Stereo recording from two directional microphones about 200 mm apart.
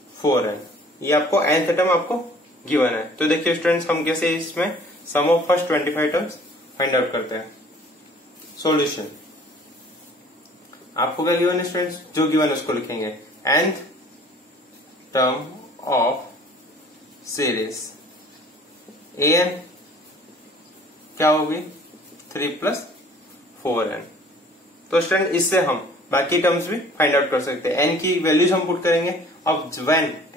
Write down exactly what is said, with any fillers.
Four N, ये आपको nth term आपको गिवन है। तो देखिए स्टूडेंट्स हम कैसे इसमें सम of first twenty five terms find out करते हैं। सॉल्यूशन आपको क्या गिवन है स्टूडेंट्स, जो गिवन है उसको लिखेंगे nth term of series an क्या होगी थ्री प्लस फोर एन। तो स्टूडेंट इससे हम बाकी टर्म्स भी फाइंड आउट कर सकते हैं। n की वैल्यूज हम पुट करेंगे। अब व्हेन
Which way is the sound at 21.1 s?
15° left (ahead or behind).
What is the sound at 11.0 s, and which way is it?
A man's voice, 15° left (ahead or behind).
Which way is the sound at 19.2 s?
15° left (ahead or behind).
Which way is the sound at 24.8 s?
5° left (ahead or behind).